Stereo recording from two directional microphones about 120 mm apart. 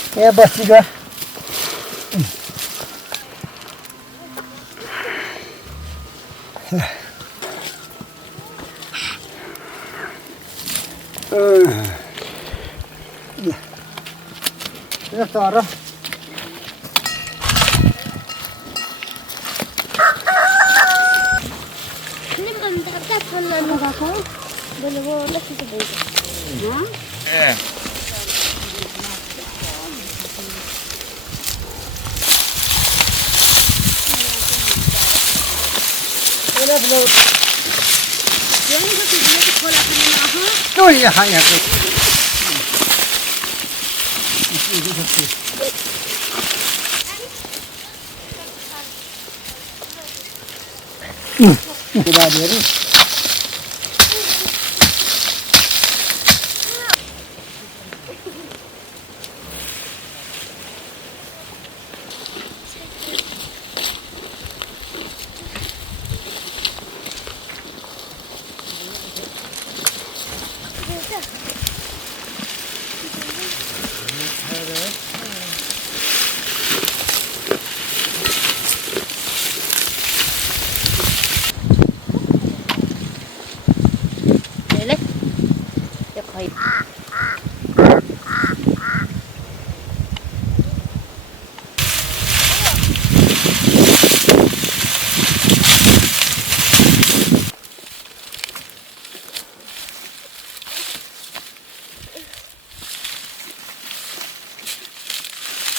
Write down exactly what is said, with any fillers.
É bastiga. Ya Tara. Ini kan tak pernah nunggu. Belum lagi tu boleh. Eh. Ini belum. Yang itu tidak sekolah kena apa? Oh iya, hanya tu. Hmm. Sudah jadi.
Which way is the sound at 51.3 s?
20° left (ahead or behind).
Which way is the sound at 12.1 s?
5° left (ahead or behind).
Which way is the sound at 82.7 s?
Centre (ahead or behind).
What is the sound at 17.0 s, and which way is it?
Music, 30° left (ahead or behind).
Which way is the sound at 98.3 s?
Centre (ahead or behind).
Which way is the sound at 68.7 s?
45° left (ahead or behind).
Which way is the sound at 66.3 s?
45° left (ahead or behind).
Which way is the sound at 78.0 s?
10° left (ahead or behind).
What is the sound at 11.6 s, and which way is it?
Speech, 15° left (ahead or behind).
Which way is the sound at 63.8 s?
45° left (ahead or behind).